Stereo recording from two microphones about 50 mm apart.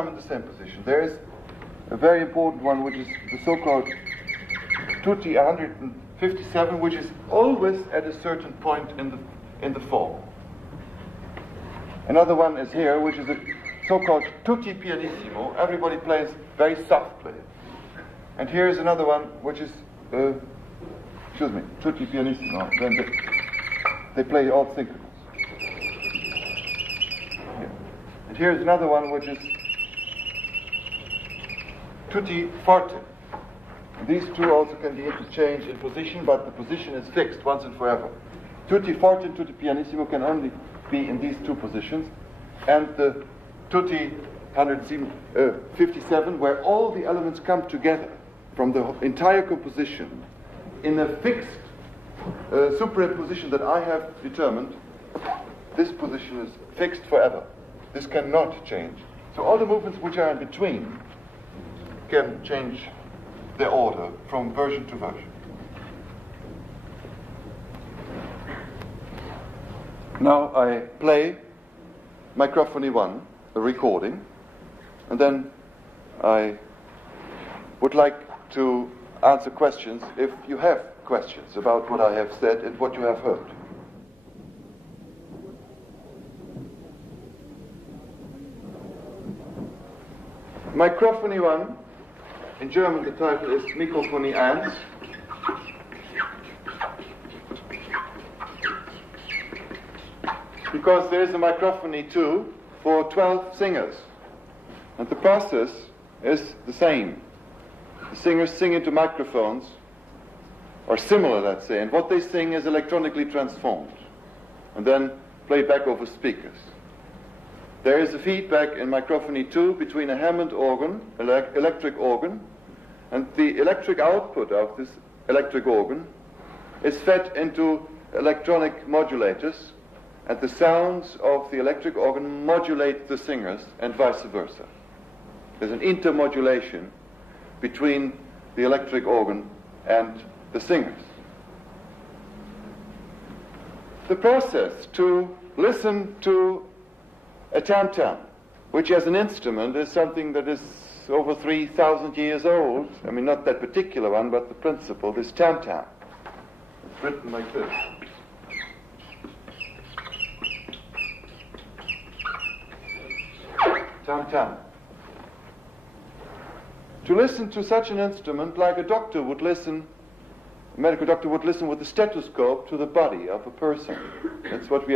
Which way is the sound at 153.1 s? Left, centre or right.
Right.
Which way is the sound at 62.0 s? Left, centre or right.
Right.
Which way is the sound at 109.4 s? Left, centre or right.
Right.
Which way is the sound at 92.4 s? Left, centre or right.
Right.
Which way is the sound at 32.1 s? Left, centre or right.
Right.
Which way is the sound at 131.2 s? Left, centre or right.
Right.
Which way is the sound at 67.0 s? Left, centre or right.
Right.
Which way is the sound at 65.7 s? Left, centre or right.
Right.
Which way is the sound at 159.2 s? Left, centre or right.
Right.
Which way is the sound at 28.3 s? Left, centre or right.
Right.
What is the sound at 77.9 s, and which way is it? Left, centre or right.
A man's voice, right.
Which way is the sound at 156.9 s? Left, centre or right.
Right.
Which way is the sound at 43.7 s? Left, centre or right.
Right.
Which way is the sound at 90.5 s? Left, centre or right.
Right.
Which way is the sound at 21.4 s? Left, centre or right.
Right.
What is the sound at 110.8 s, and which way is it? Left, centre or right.
A man's voice, right.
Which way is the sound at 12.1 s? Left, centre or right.
Right.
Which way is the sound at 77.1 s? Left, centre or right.
Right.